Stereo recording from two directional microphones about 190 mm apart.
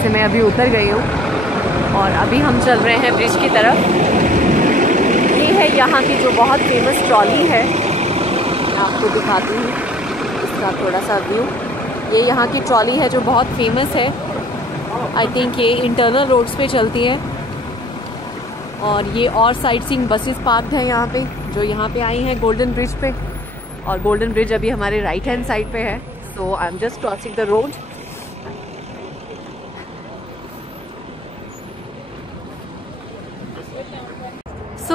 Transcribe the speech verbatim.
मैं अभी उतर गई हूँ और अभी हम चल रहे हैं ब्रिज की तरफ। ये है यहाँ की जो बहुत फेमस ट्रॉली है, मैं आपको दिखाती हूँ इसका थोड़ा सा व्यू। ये यहाँ की ट्रॉली है जो बहुत फेमस है। आई थिंक ये इंटरनल रोड्स पे चलती है और ये और साइट सीइंग बसेस पार्क्ड हैं यहाँ पे, जो यहाँ पे आई हैं गोल्डन ब्रिज पे। और गोल्डन ब्रिज अभी हमारे राइट हैंड साइड पे है। सो I am just crossing the road.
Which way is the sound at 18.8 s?
25° left (ahead or behind).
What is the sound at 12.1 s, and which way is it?
Speech, 20° left (ahead or behind).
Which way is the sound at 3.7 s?
35° right (ahead or behind).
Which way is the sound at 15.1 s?
25° left (ahead or behind).